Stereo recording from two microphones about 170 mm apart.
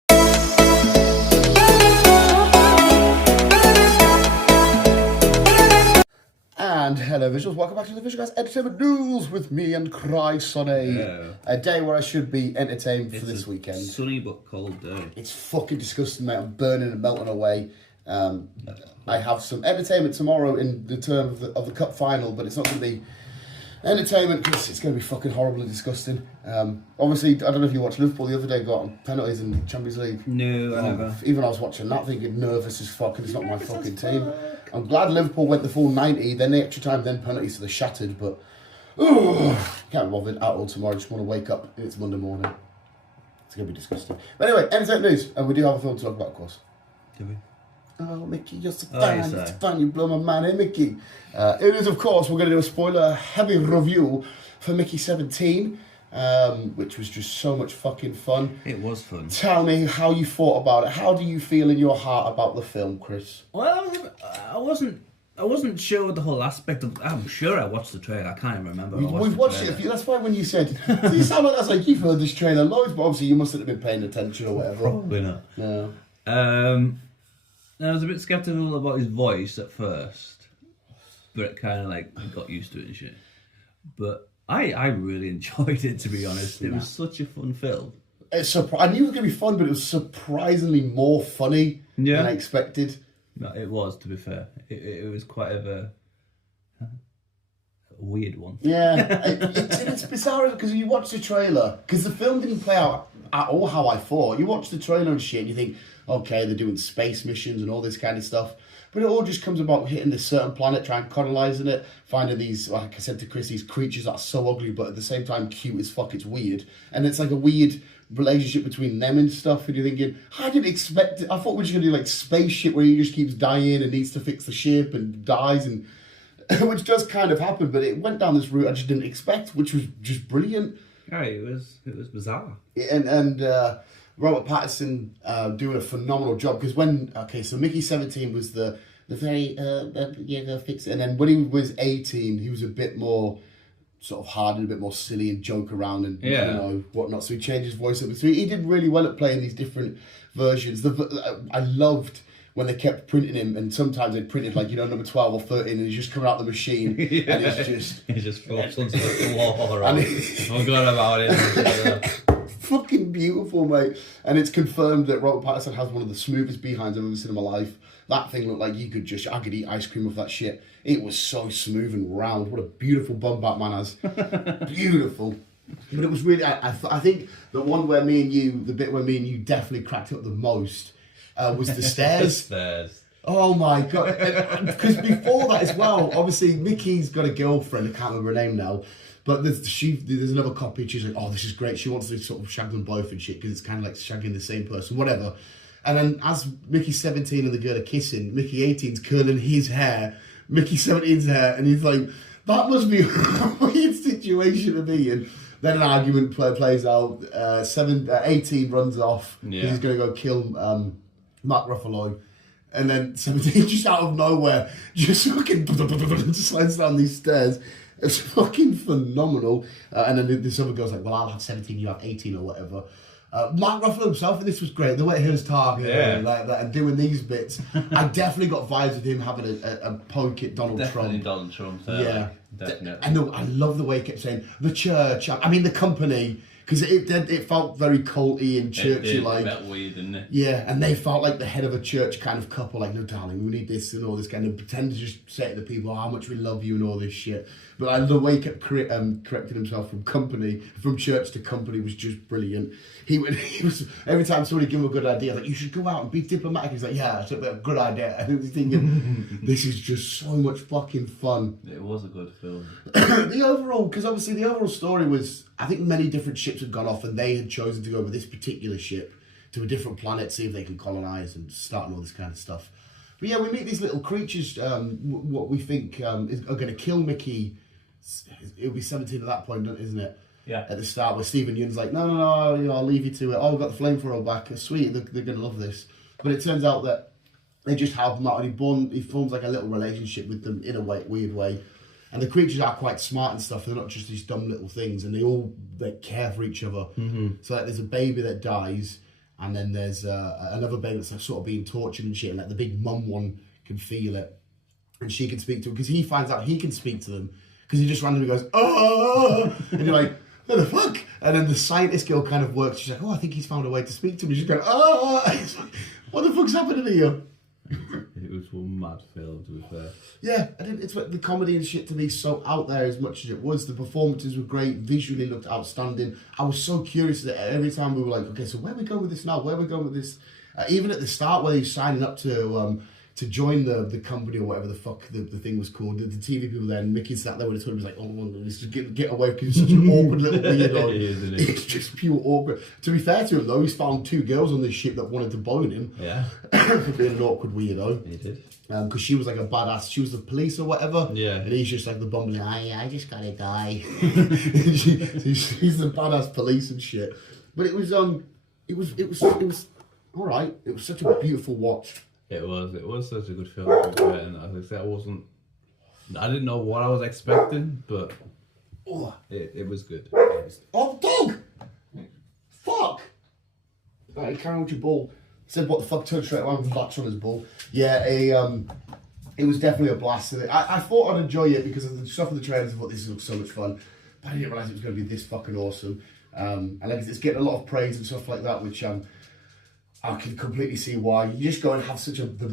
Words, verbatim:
And hello visuals, welcome back to the Visual Guys Entertainment News with me and Christ on a, yeah. a day where I should be entertained it's for this weekend. Sunny but cold day. It's fucking disgusting, mate. I'm burning and melting away. Um, I have some entertainment tomorrow in the term of the, of the cup final, but it's not going to be entertainment because it's going to be fucking horribly disgusting. Um, obviously, I don't know if you watched Liverpool the other day, got on penalties in the Champions League. No, um, I never. Even I was watching that thinking nervous as fuck, and it's not my fucking team. I'm glad Liverpool went the full ninety, then the extra time, then penalties, so they're shattered, but ooh, can't be bothered at all tomorrow. I just want to wake up and it's Monday morning. It's going to be disgusting. But anyway, entertainment news, and we do have a film to talk about, of course. Do we? Oh, Mickey, you're so fun. Oh, it's fun, you blow my man, eh, Mickey? Uh, it is, of course, we're going to do a spoiler-heavy review for Mickey seventeen, um, which was just so much fucking fun. It was fun. Tell me how you thought about it. How do you feel in your heart about the film, Chris? Well, I wasn't I wasn't sure the whole aspect of... I'm sure I watched the trailer. I can't even remember. We, we've watched it. That's why when you said... you sound like that's like you've heard this trailer loads, but obviously you must have been paying attention or whatever. Probably not. No. Um... I was a bit sceptical about his voice at first, but it kind of like got used to it and shit. But I, I really enjoyed it, to be honest. It was such a fun film. It's surpri- I knew it was going to be fun, but it was surprisingly more funny yeah. than I expected. No, it was, to be fair. It, it was quite of a, a weird one. Yeah, it, it's, it's bizarre because you watch the trailer, because the film didn't play out at all how I thought. You watch the trailer and shit and you think, okay, they're doing space missions and all this kind of stuff. But it all just comes about hitting this certain planet, trying colonizing it, finding these, like I said to Chris, these creatures that are so ugly, but at the same time cute as fuck. It's weird. And it's like a weird relationship between them and stuff. And you're thinking, I didn't expect it. I thought we were just going to do like space shit where he just keeps dying and needs to fix the ship and dies, and which does kind of happen. But it went down this route I just didn't expect, which was just brilliant. Yeah, it was, it was bizarre. And, and, uh, Robert Pattinson uh, doing a phenomenal job, because when okay, so Mickey seventeen was the the very uh, uh yeah go fix it, and then when he was eighteen, he was a bit more sort of hard and a bit more silly and joke around and yeah. you know whatnot. So he changed his voice up. So he did really well at playing these different versions. The I loved when they kept printing him, and sometimes they printed like you know number twelve or thirteen, and he's just coming out the machine, yeah. and it's just he just flops onto the wall. Right? I'm glad about it. Fucking beautiful, mate. And it's confirmed that Robert Pattinson has one of the smoothest behinds I've ever seen in my life. That thing looked like you could just, I could eat ice cream off that shit. It was so smooth and round. What a beautiful bum Batman has. Beautiful. But it was really, I, I, I think the one where me and you, the bit where me and you definitely cracked up the most uh, was the stairs. The stairs. Oh my God. Because before that as well, obviously Mickey's got a girlfriend, I can't remember her name now. But there's, she, there's another copy, and she's like, oh, this is great. She wants to sort of shag them both and shit, because it's kind of like shagging the same person, whatever. And then as Mickey seventeen and the girl are kissing, Mickey eighteen's curling his hair, Mickey seventeen's hair, and he's like, that must be a weird situation to be in. Then an argument play, plays out, uh, seven, uh, eighteen runs off, yeah. he's going to go kill um, Mark Ruffalo. And then somebody just out of nowhere just fucking slides down these stairs. It's fucking phenomenal. Uh, and then this other girl's like, well, I'll have seventeen, you have eighteen or whatever. Uh, Mark Ruffalo himself, and this was great. The way he was talking yeah. like that and doing these bits, I definitely got vibes with him having a, a, a poke at Donald definitely Trump. Definitely Donald Trump. There, yeah, like, definitely. And the, I love the way he kept saying the church. I mean the company, because it, it it felt very culty and churchy like. It felt weird, didn't it? Yeah, and they felt like the head of a church kind of couple. Like, no, darling, we need this and all this kind of pretend to just say to the people oh, how much we love you and all this shit. But I, the way he kept cre- um, correcting himself from company, from church to company was just brilliant. He, he was every time somebody gave him a good idea, like you should go out and be diplomatic. He's like, yeah, it's a good idea. And I was thinking, this is just so much fucking fun. It was a good film. The overall, because obviously the overall story was, I think many different ships had gone off, and they had chosen to go with this particular ship to a different planet, see if they can colonize and start and all this kind of stuff. But yeah, we meet these little creatures. Um, what we think um, is, are going to kill Mickey. It'll be seventeen at that point, isn't it? Yeah. At the start, where Stephen Yeun's like, no, no, no, you know, I'll leave you to it. Oh, we've got the flamethrower back. It's sweet. They're, they're going to love this. But it turns out that they just help him out, and he, born, he forms like a little relationship with them in a way, weird way. And the creatures are quite smart and stuff. They're not just these dumb little things, and they all they care for each other. Mm-hmm. So like, there's a baby that dies, and then there's uh, another baby that's like, sort of being tortured and shit. And like the big mum one can feel it, and she can speak to him because he finds out he can speak to them. Because he just randomly goes, oh, and you're like, what the fuck? And then the scientist girl kind of works. She's like, oh, I think he's found a way to speak to him. She's going, oh, what the fuck's happening here? It was one mad film, to be fair. Yeah, I didn't, it's the comedy and shit to me so out there as much as it was. The performances were great, visually looked outstanding. I was so curious that every time we were like, okay, so where are we going with this now? Where are we going with this? Uh, even at the start where he's signing up to... Um, to join the the company or whatever the fuck the, the thing was called, the, the T V people there, and Mickey sat there with his hood and was like, oh, let's just get, get away because he's such an awkward little weirdo. It is, it's just pure awkward. To be fair to him though, he's found two girls on this ship that wanted to bone him. Yeah. For being an awkward weirdo. He did. Um, because she was like a badass, she was the police or whatever. Yeah. And he's just like the bumbling, I, I just gotta die. she, so she's the badass police and shit. But it was, um, it was, it was, it was, alright. It was such a beautiful watch. It was, it was such a good film, and as I said, I wasn't, I didn't know what I was expecting, but oh, it, it was good. Oh, dog! Fuck! Right, carry on with your ball. Said what the fuck, turned straight around and latched on his ball. Yeah, a, um, it was definitely a blast. I, I thought I'd enjoy it because of the stuff in the trailers. I thought this looks so much fun, but I didn't realise it was going to be this fucking awesome. Um, and like it's getting a lot of praise and stuff like that, which um. I can completely see why. You just go and have such a the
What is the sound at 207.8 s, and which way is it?
Speech, 45° right (ahead or behind).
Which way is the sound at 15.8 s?
35° right (ahead or behind).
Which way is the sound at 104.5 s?
40° right (ahead or behind).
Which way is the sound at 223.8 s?
45° right (ahead or behind).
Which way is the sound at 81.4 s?
50° left (ahead or behind).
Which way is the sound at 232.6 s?
50° right (ahead or behind).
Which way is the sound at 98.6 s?
45° right (ahead or behind).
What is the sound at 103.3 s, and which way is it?
Speech, 40° right (ahead or behind).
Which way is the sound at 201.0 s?
50° right (ahead or behind).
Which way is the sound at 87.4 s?
75° left (ahead or behind).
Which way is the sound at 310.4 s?
50° right (ahead or behind).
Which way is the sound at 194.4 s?
45° right (ahead or behind).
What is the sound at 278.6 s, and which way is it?
Speech, 45° right (ahead or behind).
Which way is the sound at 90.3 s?
45° right (ahead or behind).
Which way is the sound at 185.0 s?
40° left (ahead or behind).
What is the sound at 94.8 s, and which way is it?
Speech, 50° left (ahead or behind).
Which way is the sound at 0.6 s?
Centre (ahead or behind).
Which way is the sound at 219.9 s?
50° right (ahead or behind).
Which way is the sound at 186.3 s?
45° right (ahead or behind).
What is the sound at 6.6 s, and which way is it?
Speech, 25° right (ahead or behind).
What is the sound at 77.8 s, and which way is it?
Speech, 50° left (ahead or behind).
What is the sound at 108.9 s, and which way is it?
Speech, 40° right (ahead or behind).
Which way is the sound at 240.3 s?
45° right (ahead or behind).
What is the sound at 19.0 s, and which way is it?
Speech, 25° right (ahead or behind).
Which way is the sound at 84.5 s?
50° left (ahead or behind).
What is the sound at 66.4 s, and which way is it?
Speech, 55° left (ahead or behind).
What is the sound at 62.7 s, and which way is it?
Speech, 55° right (ahead or behind).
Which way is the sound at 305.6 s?
45° right (ahead or behind).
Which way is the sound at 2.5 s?
Centre (ahead or behind).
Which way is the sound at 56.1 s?
40° right (ahead or behind).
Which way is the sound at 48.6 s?
25° right (ahead or behind).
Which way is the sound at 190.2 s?
45° right (ahead or behind).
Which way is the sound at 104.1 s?
15° right (ahead or behind).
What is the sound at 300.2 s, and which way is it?
A man's voice, 45° right (ahead or behind).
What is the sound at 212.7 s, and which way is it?
Speech, 45° right (ahead or behind).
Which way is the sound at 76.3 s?
55° left (ahead or behind).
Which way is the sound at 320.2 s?
50° right (ahead or behind).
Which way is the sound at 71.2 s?
35° right (ahead or behind).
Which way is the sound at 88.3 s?
45° right (ahead or behind).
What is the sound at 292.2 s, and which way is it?
Speech, 45° right (ahead or behind).